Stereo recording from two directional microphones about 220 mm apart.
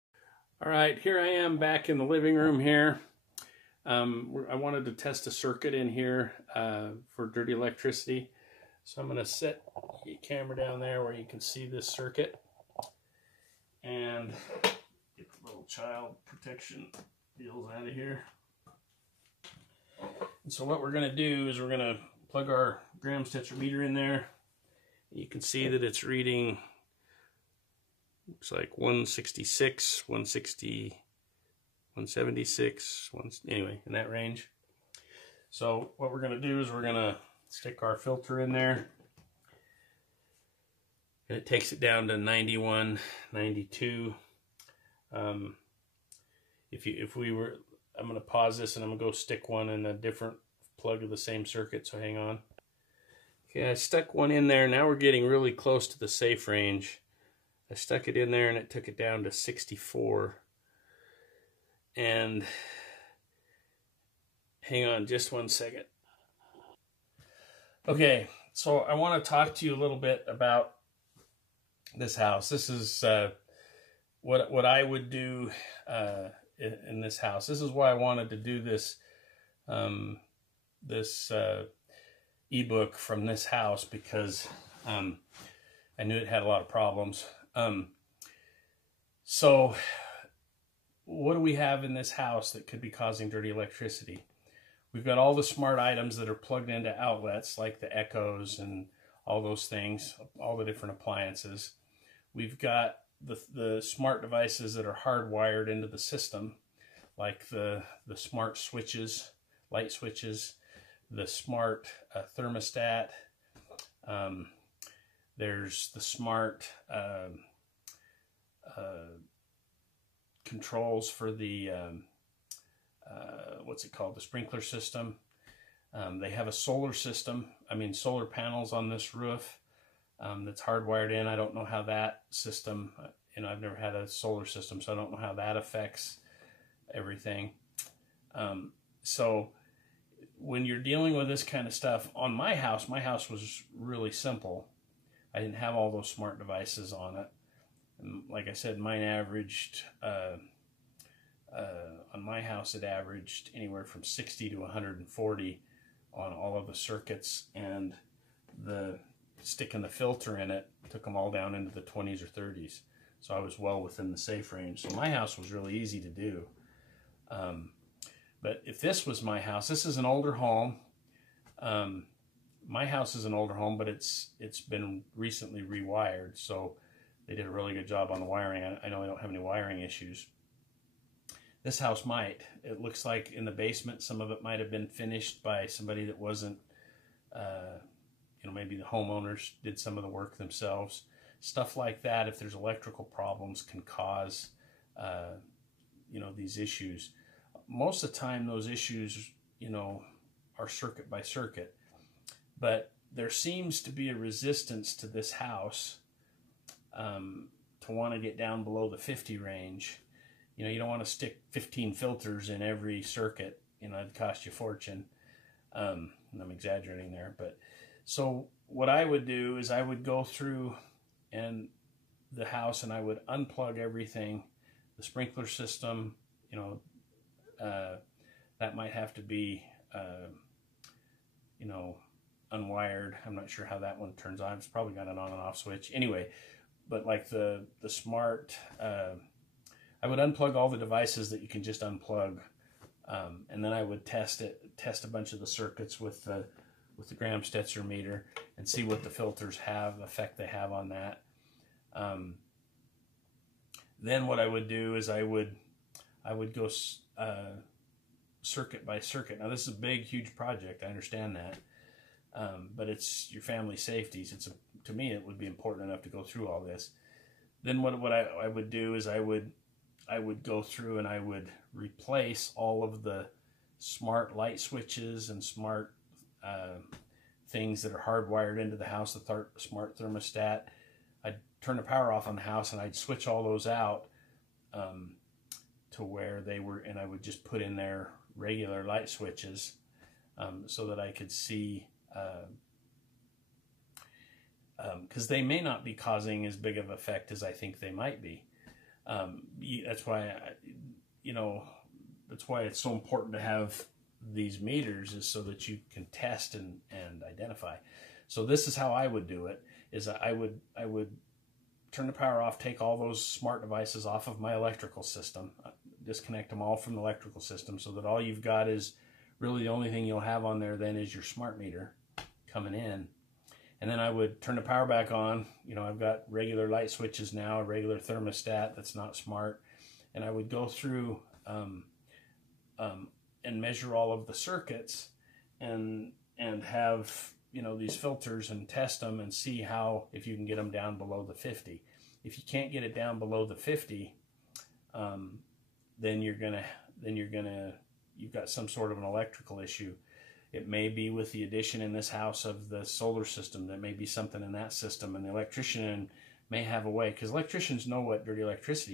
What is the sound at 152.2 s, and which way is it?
Speech, 25° left (ahead or behind).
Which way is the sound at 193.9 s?
20° left (ahead or behind).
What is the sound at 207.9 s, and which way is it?
Speech, 20° left (ahead or behind).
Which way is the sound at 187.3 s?
20° left (ahead or behind).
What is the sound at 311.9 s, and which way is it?
Speech, 20° left (ahead or behind).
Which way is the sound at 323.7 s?
25° left (ahead or behind).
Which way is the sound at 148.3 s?
20° left (ahead or behind).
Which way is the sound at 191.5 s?
20° left (ahead or behind).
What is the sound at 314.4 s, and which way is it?
Speech, 20° left (ahead or behind).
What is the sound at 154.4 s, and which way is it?
Speech, 20° left (ahead or behind).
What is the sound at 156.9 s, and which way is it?
Speech, 25° left (ahead or behind).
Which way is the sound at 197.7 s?
20° left (ahead or behind).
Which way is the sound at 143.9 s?
20° left (ahead or behind).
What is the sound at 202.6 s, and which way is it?
Speech, 20° left (ahead or behind).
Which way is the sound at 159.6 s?
20° left (ahead or behind).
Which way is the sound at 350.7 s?
20° left (ahead or behind).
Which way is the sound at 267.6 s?
20° left (ahead or behind).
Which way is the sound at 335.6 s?
20° left (ahead or behind).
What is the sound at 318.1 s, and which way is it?
Speech, 20° left (ahead or behind).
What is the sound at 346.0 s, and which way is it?
Speech, 20° left (ahead or behind).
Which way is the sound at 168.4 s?
20° left (ahead or behind).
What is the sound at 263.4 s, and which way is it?
Speech, 25° left (ahead or behind).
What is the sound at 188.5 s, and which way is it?
Speech, 20° left (ahead or behind).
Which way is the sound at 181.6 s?
20° left (ahead or behind).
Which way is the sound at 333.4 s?
25° left (ahead or behind).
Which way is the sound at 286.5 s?
20° left (ahead or behind).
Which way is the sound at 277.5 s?
20° left (ahead or behind).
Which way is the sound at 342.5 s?
20° left (ahead or behind).